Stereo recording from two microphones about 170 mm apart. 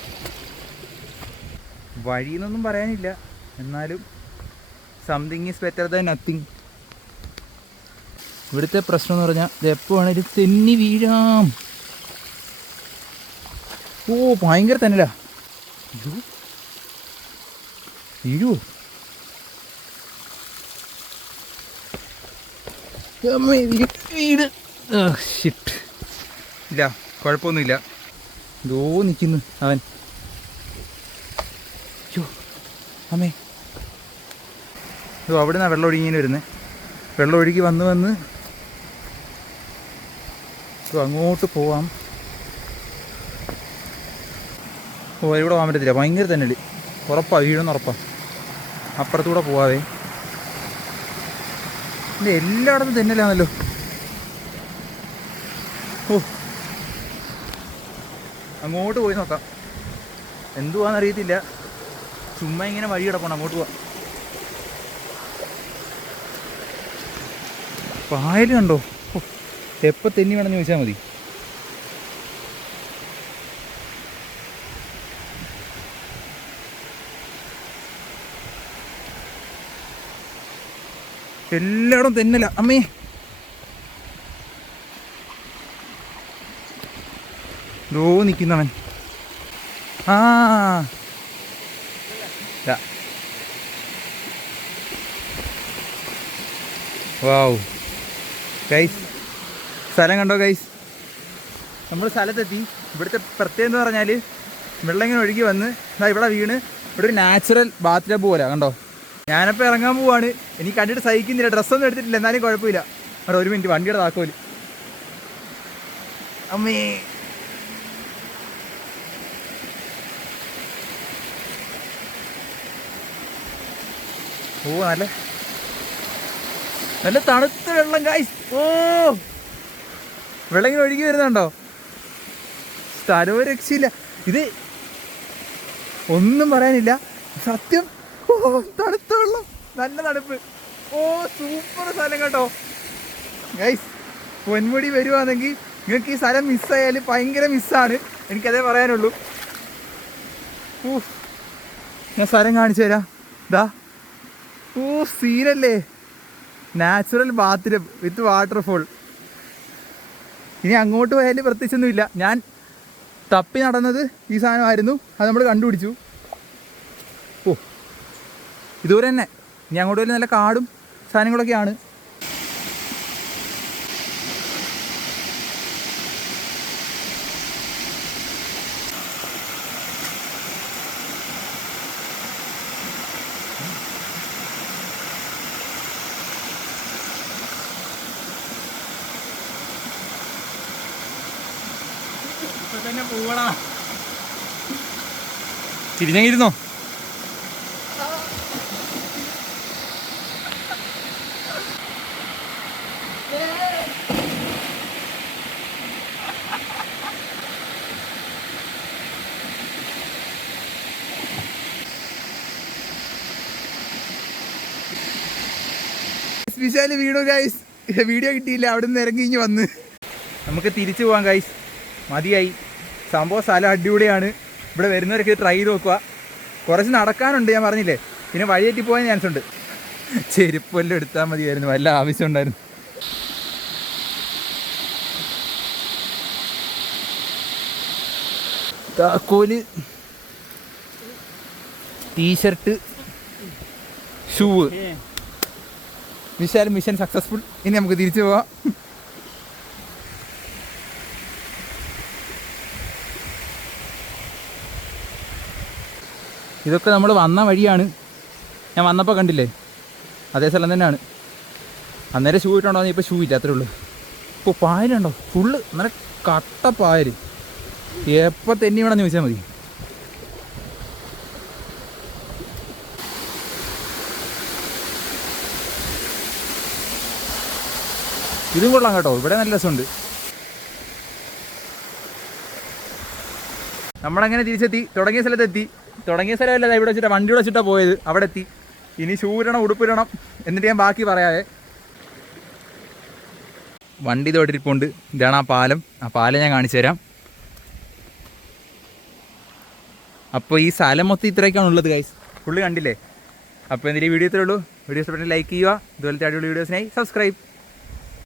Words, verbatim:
വഴിയെന്നൊന്നും പറയാനില്ല, എന്നാലും something is better than nothing. ഇവിടുത്തെ പ്രശ്നം എന്ന് പറഞ്ഞാൽ ഇത് എപ്പോൾ വേണേലും തെന്നി വീഴാം. ഓ ഭയങ്കര തന്നല വീഴുവോ? വീട് ഷിറ്റ്. ഇല്ല കുഴപ്പമൊന്നുമില്ല. ഇതോ നിൽക്കുന്നു അവൻ. യോ അമ്മേ, ഓ അവിടെ നിന്നാണ് വെള്ളം ഒഴുകിങ്ങനെ വരുന്നത്. വെള്ളം ഒഴുകി വന്ന് വന്ന് അങ്ങോട്ട് പോവാം. ഓ ഇവിടെ പോകാൻ പറ്റത്തില്ല, ഭയങ്കര തന്നല്. ഉറപ്പാണ്, വീഴുന്ന ഉറപ്പാണ്. അപ്പുറത്തൂടെ പോവാതെ. ഇത് എല്ലായിടത്തും തന്നലാണല്ലോ. ഓ അങ്ങോട്ട് പോയി നോക്കാം. എന്തുവാണെന്നറിയത്തില്ല, ചുമ്മാ ഇങ്ങനെ വഴി കിടക്കണം. അങ്ങോട്ട് പോവാം. പായൽ കണ്ടോ? എപ്പോൾ തെന്നി വേണമെന്ന് ചോദിച്ചാൽ മതി. എല്ലായിടും തെന്നല. അമ്മേ ദോ നിൽക്കുന്നവൻ. ആ വാവ് ഗൈസ്, സ്ഥലം കണ്ടോ ഗൈസ്? നമ്മൾ സ്ഥലത്തെത്തി. ഇവിടുത്തെ പ്രത്യേകത എന്ന് പറഞ്ഞാൽ വെള്ളം ഇങ്ങനെ ഒഴുകി വന്ന് ഇവിടെ വീണ് ഇവിടെ ഒരു നാച്ചുറൽ ബാത്ത് ടബ് പോലെ കണ്ടോ. ഞാനപ്പോൾ ഇറങ്ങാൻ പോവാണ്. എനിക്ക് കണ്ടിട്ട് സഹിക്കുന്നില്ല. ഡ്രസ്സൊന്നും എടുത്തിട്ടില്ല, എന്നാലും കുഴപ്പമില്ല. അവിടെ ഒരു മിനിറ്റ്, വണ്ടിയുടെ താക്കോല്. അമ്മേ ഓ നല്ല നല്ല തണുത്ത വെള്ളം ഗൈസ്. ഓ വെള്ളം ഇങ്ങനെ ഒഴുകി വരുന്നുണ്ടോ? സ്ഥലവും രക്ഷയില്ല. ഇത് ഒന്നും പറയാനില്ല, സത്യം. ഓ തണുത്ത വെള്ളം, നല്ല തണുപ്പ്. ഓ സൂപ്പർ സ്ഥലം കേട്ടോ ഗൈസ്. പൊന്മുടി വരുവാണെങ്കിൽ നിങ്ങൾക്ക് ഈ സ്ഥലം മിസ്സായാൽ ഭയങ്കര മിസ്സാണ്. എനിക്കതേ പറയാനുള്ളൂ. ഓ ഞാൻ സ്ഥലം കാണിച്ചു തരാം. ഇതാ ഓ സീനല്ലേ, നാച്ചുറൽ ബാത്ത് ടബ് വിത്ത് വാട്ടർഫോൾ. ഇനി അങ്ങോട്ട് പോയാൽ പ്രത്യേകിച്ചൊന്നുമില്ല. ഞാൻ തപ്പി നടന്നത് ഈ സാധനമായിരുന്നു. അത് നമ്മൾ കണ്ടുപിടിച്ചു. ഓ ഇതുവരെ തന്നെ ഇനി അങ്ങോട്ട് വലിയ നല്ല കാടും സാധനങ്ങളൊക്കെയാണ്. തിരിഞ്ഞിരുന്നോ? വിശാല് വീണു ഗൈസ്. വീഡിയോ കിട്ടിയില്ല, അവിടെ നിന്ന് ഇറങ്ങി ഇങ്ങ് വന്ന്. നമുക്ക് തിരിച്ചു പോവാം ഗൈസ്, മതിയായി. സംഭവം സ്ഥലം അടിപൊളിയാണ്. ഇവിടെ വരുന്നവരൊക്കെ ട്രൈ ചെയ്ത് നോക്കുക. കുറച്ച് നടക്കാനുണ്ട്, ഞാൻ പറഞ്ഞില്ലേ. പിന്നെ വഴിയേറ്റി പോകാൻ ചാൻസ് ഉണ്ട്. ചെരുപ്പെല്ലാം എടുത്താൽ മതിയായിരുന്നു, വല്ല ആവശ്യം ഉണ്ടായിരുന്നു. താക്കോല്, T shirt, shoe. Vishal mission successful. ഇനി നമുക്ക് തിരിച്ചു പോവാം. ഇതൊക്കെ നമ്മൾ വന്ന വഴിയാണ്. ഞാൻ വന്നപ്പോൾ കണ്ടില്ലേ, അതേ സ്ഥലം തന്നെയാണ്. അന്നേരം ഷൂ ഇട്ടുണ്ടോ? ഇപ്പോൾ ഷൂ ഇല്ല, അത്രേ ഉള്ളൂ. ഇപ്പോൾ പായലുണ്ടോ? ഫുള്ള് നല്ല കട്ട പായൽ. എപ്പോൾ തെന്നി വേണമെന്ന് ചോദിച്ചാൽ മതി. ഇതും കൊള്ളാം കേട്ടോ, ഇവിടെ നല്ല രസമുണ്ട്. നമ്മളങ്ങനെ തിരിച്ചെത്തി, തുടങ്ങിയ സ്ഥലത്തെത്തി. തുടങ്ങിയ സ്ഥലമല്ല, ഇവിടെ വെച്ചിട്ട് വണ്ടി വെച്ചിട്ടാണ് പോയത്. അവിടെ എത്തി. ഇനി ഷൂ ഇടണം, ഉടുപ്പിടണം, എന്നിട്ട് ഞാൻ ബാക്കി പറയാവേ. വണ്ടി തോട്ടിരിപ്പുണ്ട്. ഇതാണ് ആ പാലം. ആ പാലം ഞാൻ കാണിച്ചു തരാം. അപ്പോൾ ഈ സ്ഥലം മൊത്തം ഇത്രയൊക്കെയാണ് ഉള്ളത് ഗൈസ്. ഫുള്ള് കണ്ടില്ലേ? അപ്പോൾ എന്തെങ്കിലും വീഡിയോ ഇത്രേ ഉള്ളൂ. വീഡിയോ ഇഷ്ടപ്പെട്ടെങ്കിൽ ലൈക്ക് ചെയ്യുക. ഇതുപോലത്തെ അടിപൊളി വീഡിയോസിനായി സബ്സ്ക്രൈബ്.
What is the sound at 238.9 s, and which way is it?
Speech, 15° right (ahead or behind).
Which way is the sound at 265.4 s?
20° right (ahead or behind).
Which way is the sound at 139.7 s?
5° left (ahead or behind).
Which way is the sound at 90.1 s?
20° left (ahead or behind).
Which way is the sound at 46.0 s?
20° left (ahead or behind).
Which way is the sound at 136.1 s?
25° right (ahead or behind).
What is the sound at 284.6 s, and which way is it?
Speech, 10° left (ahead or behind).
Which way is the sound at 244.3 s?
10° right (ahead or behind).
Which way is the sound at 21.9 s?
10° right (ahead or behind).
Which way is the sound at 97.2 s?
10° left (ahead or behind).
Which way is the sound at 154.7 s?
10° right (ahead or behind).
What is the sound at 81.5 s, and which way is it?
Speech, 10° left (ahead or behind).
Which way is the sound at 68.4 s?
10° left (ahead or behind).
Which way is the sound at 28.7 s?
30° right (ahead or behind).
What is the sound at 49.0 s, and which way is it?
Speech, 15° left (ahead or behind).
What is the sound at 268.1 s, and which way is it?
Speech, 30° right (ahead or behind).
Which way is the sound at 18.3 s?
20° right (ahead or behind).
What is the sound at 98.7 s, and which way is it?
Speech, 15° left (ahead or behind).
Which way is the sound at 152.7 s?
Centre (ahead or behind).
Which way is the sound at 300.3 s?
10° left (ahead or behind).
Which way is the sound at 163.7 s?
20° right (ahead or behind).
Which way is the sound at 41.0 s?
20° left (ahead or behind).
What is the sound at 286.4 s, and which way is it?
A man's voice, 20° left (ahead or behind).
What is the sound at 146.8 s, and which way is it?
Speech, 15° left (ahead or behind).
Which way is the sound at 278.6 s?
15° left (ahead or behind).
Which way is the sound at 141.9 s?
5° left (ahead or behind).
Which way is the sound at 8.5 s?
25° right (ahead or behind).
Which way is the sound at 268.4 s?
5° right (ahead or behind).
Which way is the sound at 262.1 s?
20° right (ahead or behind).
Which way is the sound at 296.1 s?
25° left (ahead or behind).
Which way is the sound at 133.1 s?
10° right (ahead or behind).